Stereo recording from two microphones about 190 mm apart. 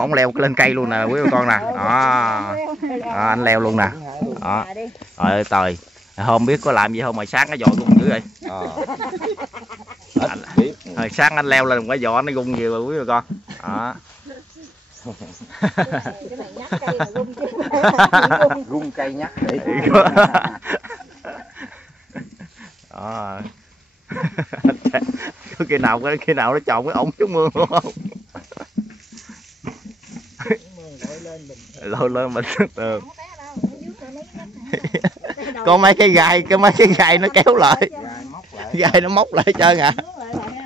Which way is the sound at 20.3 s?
10° right (ahead or behind).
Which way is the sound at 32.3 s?
5° right (ahead or behind).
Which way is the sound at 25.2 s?
15° right (ahead or behind).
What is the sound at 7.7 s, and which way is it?
Speech, 20° left (ahead or behind).